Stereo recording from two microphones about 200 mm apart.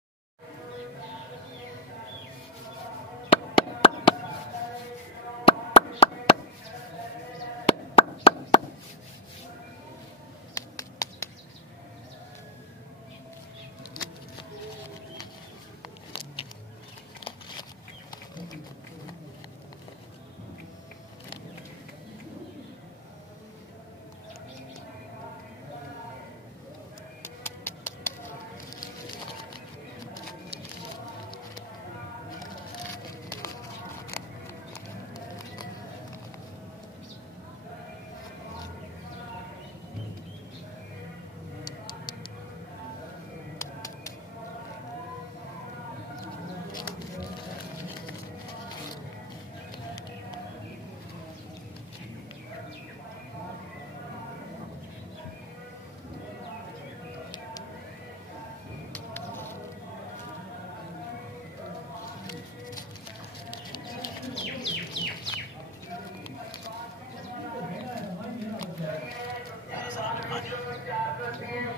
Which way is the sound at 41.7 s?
20° left (ahead or behind).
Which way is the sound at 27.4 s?
10° left (ahead or behind).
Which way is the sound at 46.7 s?
45° left (ahead or behind).